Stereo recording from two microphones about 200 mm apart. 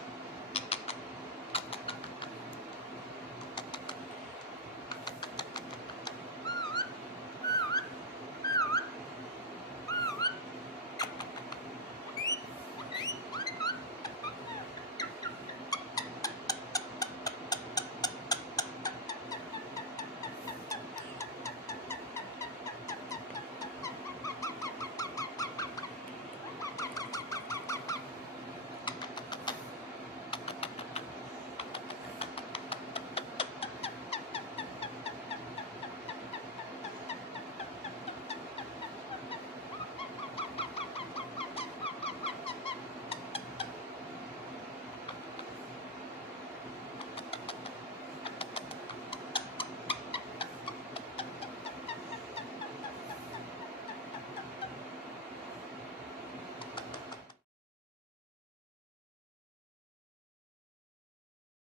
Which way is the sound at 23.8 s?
15° left (ahead or behind).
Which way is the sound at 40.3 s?
30° left (ahead or behind).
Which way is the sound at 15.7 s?
20° left (ahead or behind).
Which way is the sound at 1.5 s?
30° left (ahead or behind).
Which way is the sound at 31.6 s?
30° left (ahead or behind).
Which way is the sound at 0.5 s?
30° left (ahead or behind).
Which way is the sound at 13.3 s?
20° left (ahead or behind).